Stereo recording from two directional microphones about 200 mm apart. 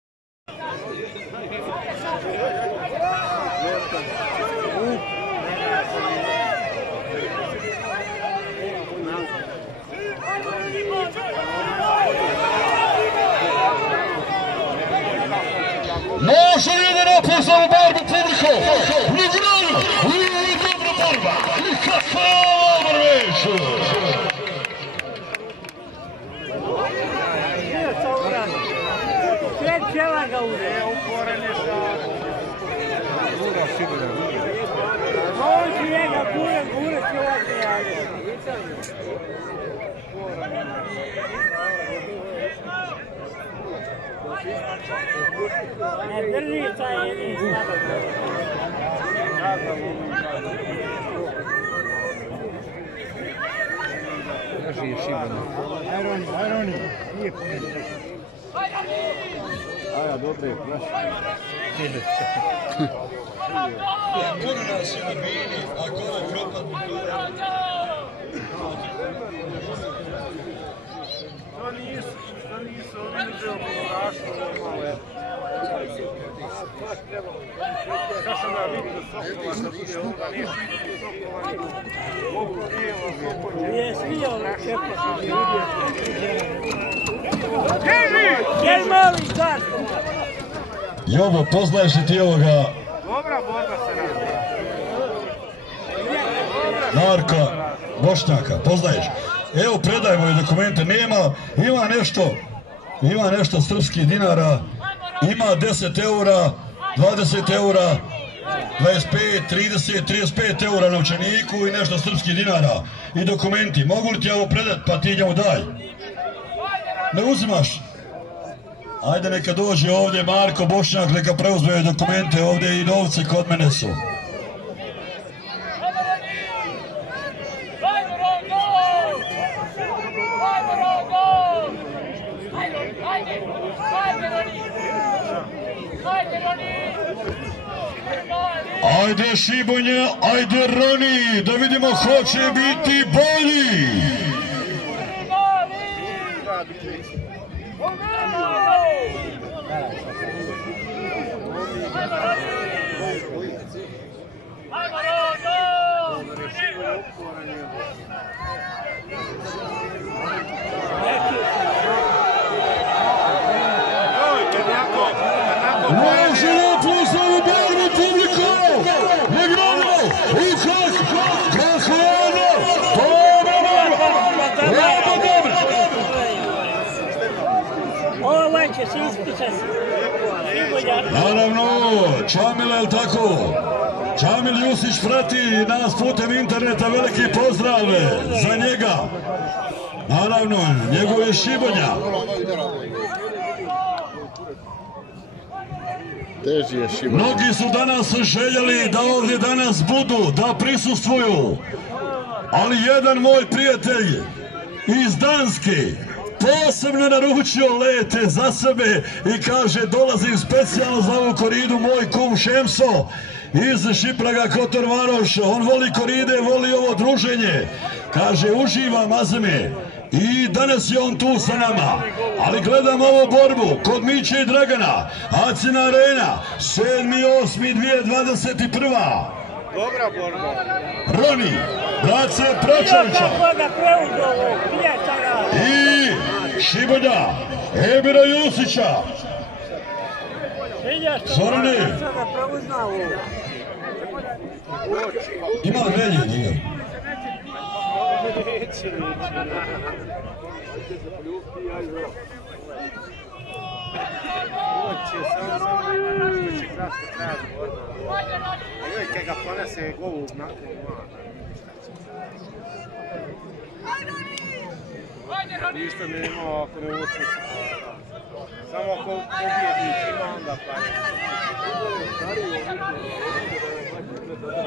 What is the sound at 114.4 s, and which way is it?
A man's voice, 35° left (ahead or behind).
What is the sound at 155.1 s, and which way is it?
Vehicle, centre (ahead or behind).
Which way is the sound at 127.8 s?
30° left (ahead or behind).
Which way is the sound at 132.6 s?
25° left (ahead or behind).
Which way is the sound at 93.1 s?
5° left (ahead or behind).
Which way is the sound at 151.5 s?
15° right (ahead or behind).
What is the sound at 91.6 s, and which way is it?
A man's voice, 20° left (ahead or behind).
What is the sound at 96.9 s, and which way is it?
A man's voice, 35° left (ahead or behind).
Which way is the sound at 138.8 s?
40° left (ahead or behind).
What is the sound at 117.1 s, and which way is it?
A man's voice, 35° left (ahead or behind).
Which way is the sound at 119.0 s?
40° left (ahead or behind).